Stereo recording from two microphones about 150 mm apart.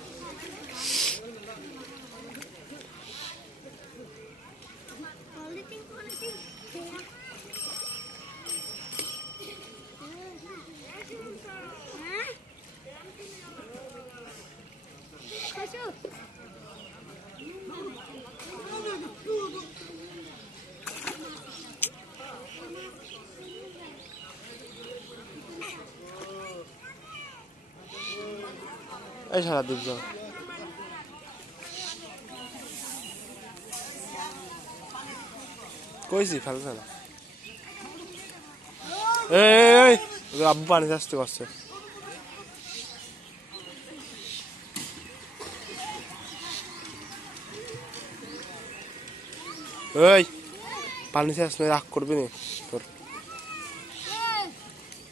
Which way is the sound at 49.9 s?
Centre (ahead or behind).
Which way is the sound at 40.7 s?
15° left (ahead or behind).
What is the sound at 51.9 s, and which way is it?
Speech, centre (ahead or behind).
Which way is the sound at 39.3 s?
10° left (ahead or behind).